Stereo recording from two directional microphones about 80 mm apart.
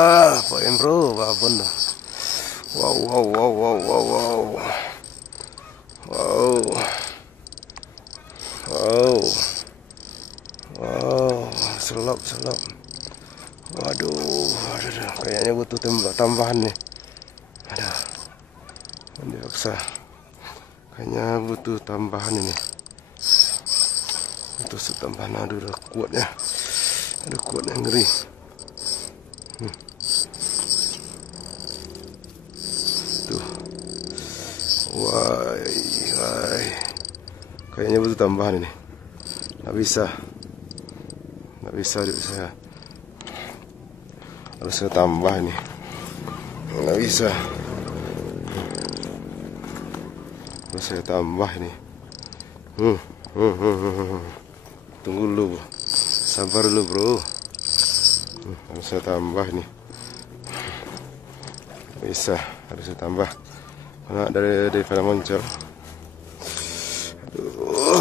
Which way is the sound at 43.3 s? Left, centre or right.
Left.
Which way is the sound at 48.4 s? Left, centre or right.
Left.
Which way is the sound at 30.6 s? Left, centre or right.
Left.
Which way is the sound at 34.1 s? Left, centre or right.
Left.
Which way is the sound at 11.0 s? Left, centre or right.
Left.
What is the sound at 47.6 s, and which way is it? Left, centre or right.
Vehicle, centre.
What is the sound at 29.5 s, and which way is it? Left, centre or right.
Frog, left.